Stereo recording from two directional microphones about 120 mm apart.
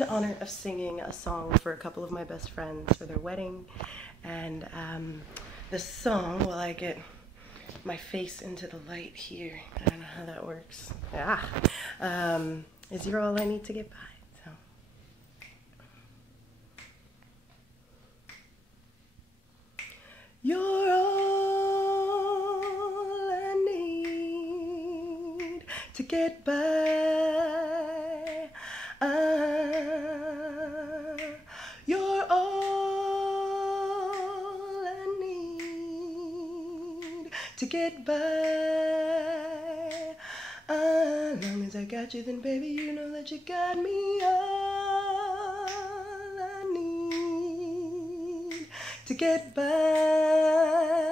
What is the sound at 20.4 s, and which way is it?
Singing, 15° left (ahead or behind).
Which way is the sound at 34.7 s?
Centre (ahead or behind).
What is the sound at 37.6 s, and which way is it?
Humming, centre (ahead or behind).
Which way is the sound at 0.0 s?
5° left (ahead or behind).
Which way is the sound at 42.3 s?
Centre (ahead or behind).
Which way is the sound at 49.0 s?
5° left (ahead or behind).